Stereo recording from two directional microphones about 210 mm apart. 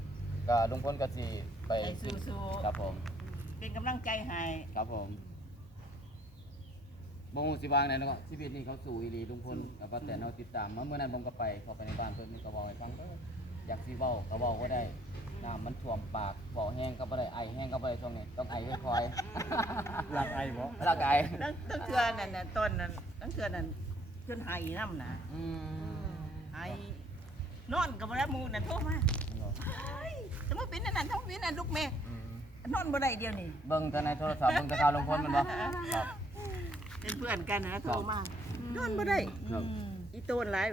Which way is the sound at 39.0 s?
Centre (ahead or behind).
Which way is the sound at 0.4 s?
15° left (ahead or behind).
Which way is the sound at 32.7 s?
10° left (ahead or behind).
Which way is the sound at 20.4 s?
5° left (ahead or behind).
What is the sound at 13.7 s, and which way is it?
Speech, 40° left (ahead or behind).